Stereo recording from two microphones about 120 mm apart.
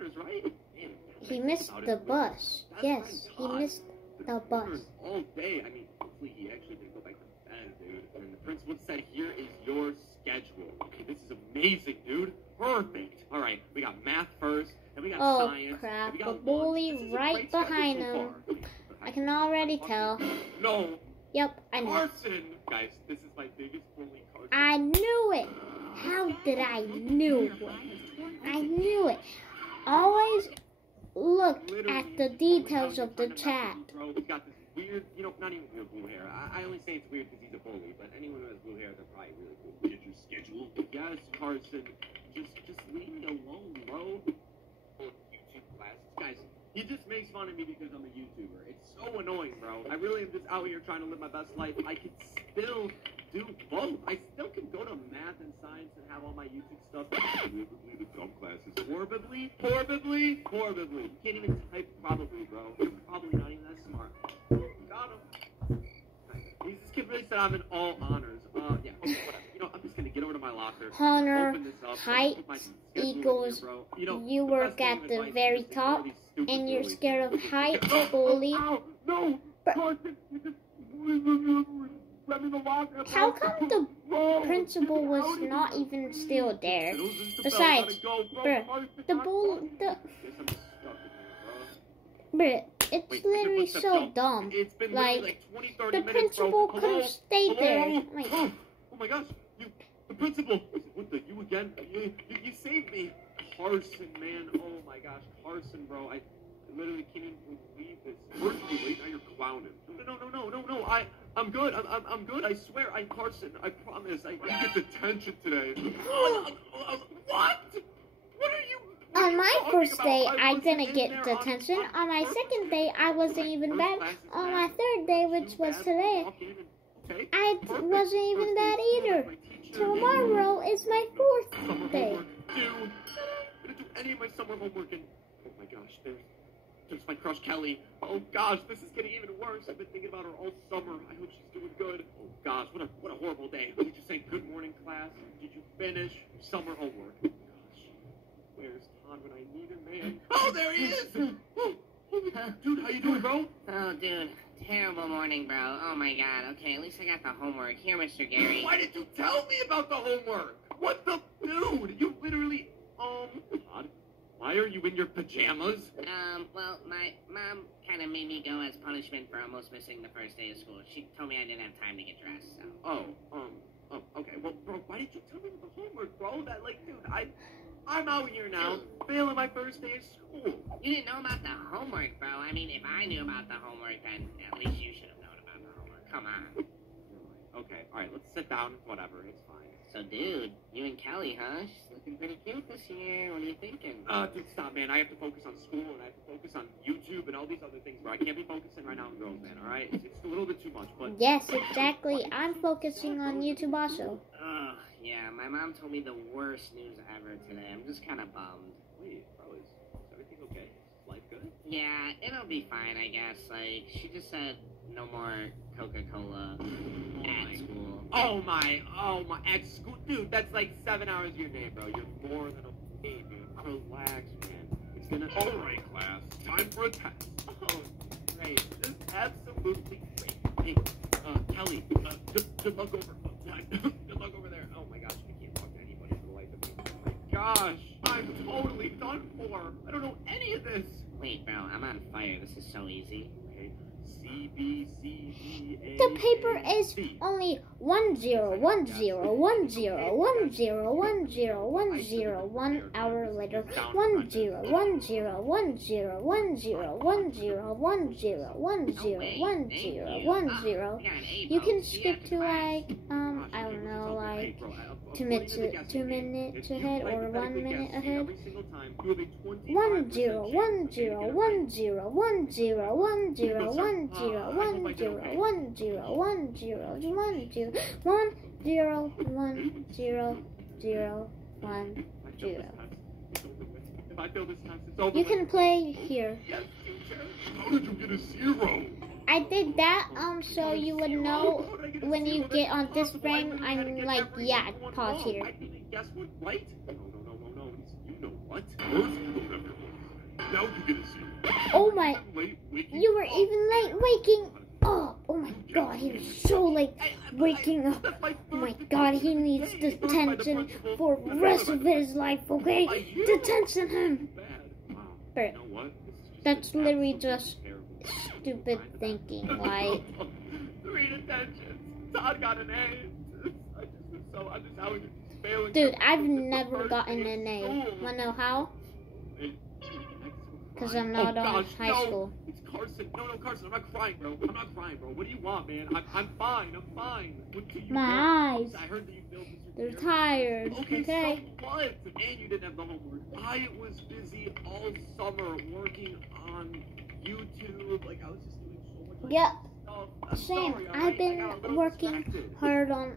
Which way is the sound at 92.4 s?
10° left (ahead or behind).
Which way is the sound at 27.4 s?
45° right (ahead or behind).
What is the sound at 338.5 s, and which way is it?
A woman's voice, 45° right (ahead or behind).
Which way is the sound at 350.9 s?
5° left (ahead or behind).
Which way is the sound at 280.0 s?
10° left (ahead or behind).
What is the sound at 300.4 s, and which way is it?
A woman's voice, 45° right (ahead or behind).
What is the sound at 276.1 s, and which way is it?
A child's voice, 10° left (ahead or behind).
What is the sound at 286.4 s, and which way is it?
A man's voice, 45° right (ahead or behind).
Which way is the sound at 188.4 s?
50° right (ahead or behind).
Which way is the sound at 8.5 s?
50° right (ahead or behind).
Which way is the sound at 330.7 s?
15° left (ahead or behind).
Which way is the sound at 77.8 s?
50° right (ahead or behind).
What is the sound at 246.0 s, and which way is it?
Speech, 10° left (ahead or behind).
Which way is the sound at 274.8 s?
40° right (ahead or behind).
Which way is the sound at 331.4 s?
45° right (ahead or behind).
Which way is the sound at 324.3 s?
45° right (ahead or behind).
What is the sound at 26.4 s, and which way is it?
A woman's voice, 10° left (ahead or behind).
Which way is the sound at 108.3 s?
45° right (ahead or behind).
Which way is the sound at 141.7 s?
45° right (ahead or behind).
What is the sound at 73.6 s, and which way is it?
Speech, 40° right (ahead or behind).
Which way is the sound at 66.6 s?
50° right (ahead or behind).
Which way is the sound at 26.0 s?
10° left (ahead or behind).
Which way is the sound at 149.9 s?
50° right (ahead or behind).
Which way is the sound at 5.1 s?
50° right (ahead or behind).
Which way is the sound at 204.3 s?
50° right (ahead or behind).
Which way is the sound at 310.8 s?
50° right (ahead or behind).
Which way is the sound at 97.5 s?
50° right (ahead or behind).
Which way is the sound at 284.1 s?
50° right (ahead or behind).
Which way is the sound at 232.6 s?
45° right (ahead or behind).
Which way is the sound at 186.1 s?
45° right (ahead or behind).